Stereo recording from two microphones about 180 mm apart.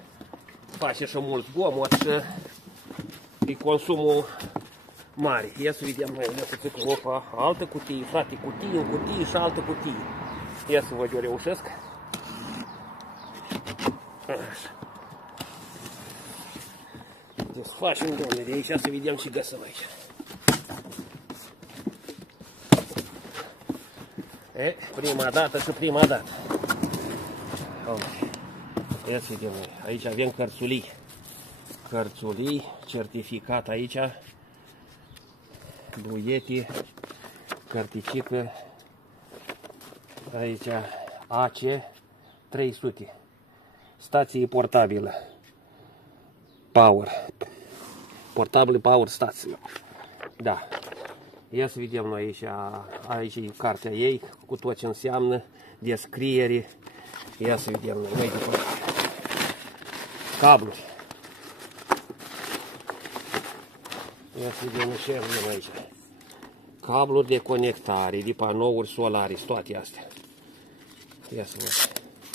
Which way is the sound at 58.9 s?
5° right (ahead or behind).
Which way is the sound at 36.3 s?
60° right (ahead or behind).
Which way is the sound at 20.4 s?
15° left (ahead or behind).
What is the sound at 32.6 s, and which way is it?
Speech, 30° right (ahead or behind).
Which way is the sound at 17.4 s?
15° right (ahead or behind).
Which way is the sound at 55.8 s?
45° right (ahead or behind).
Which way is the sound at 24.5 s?
20° right (ahead or behind).